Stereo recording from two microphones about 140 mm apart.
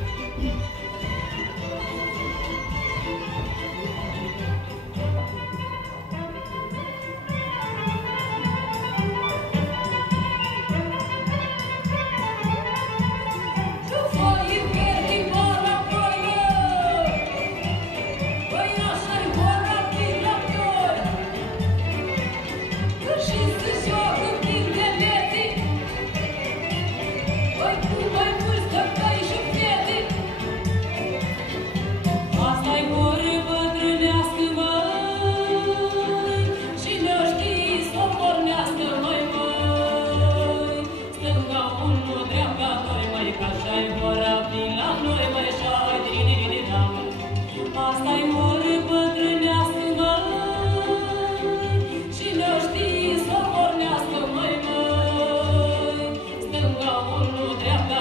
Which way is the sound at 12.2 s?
45° right (ahead or behind).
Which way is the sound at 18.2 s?
45° right (ahead or behind).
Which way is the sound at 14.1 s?
45° right (ahead or behind).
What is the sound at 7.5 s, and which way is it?
Music, 45° right (ahead or behind).